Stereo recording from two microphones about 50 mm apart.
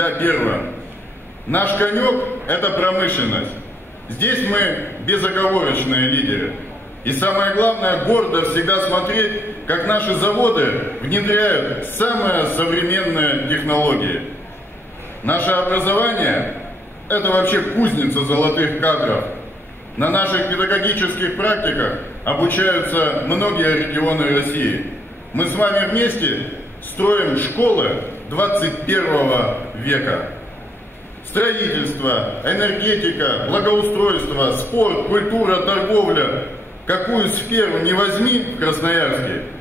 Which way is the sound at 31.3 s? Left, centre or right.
Left.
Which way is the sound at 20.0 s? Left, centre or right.
Left.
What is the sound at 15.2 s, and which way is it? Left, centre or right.
A man's voice, left.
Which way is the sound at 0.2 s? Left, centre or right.
Left.